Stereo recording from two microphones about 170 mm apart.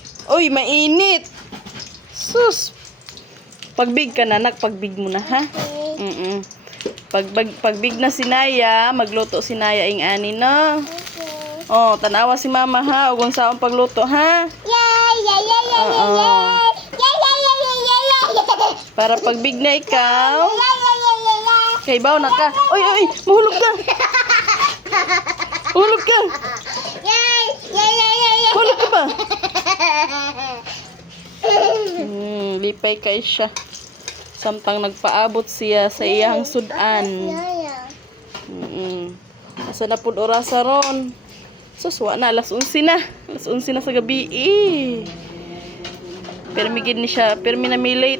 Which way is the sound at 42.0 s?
35° right (ahead or behind).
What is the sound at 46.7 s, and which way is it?
A woman's voice, 40° right (ahead or behind).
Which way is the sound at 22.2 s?
20° right (ahead or behind).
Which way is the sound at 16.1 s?
30° right (ahead or behind).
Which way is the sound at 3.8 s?
40° right (ahead or behind).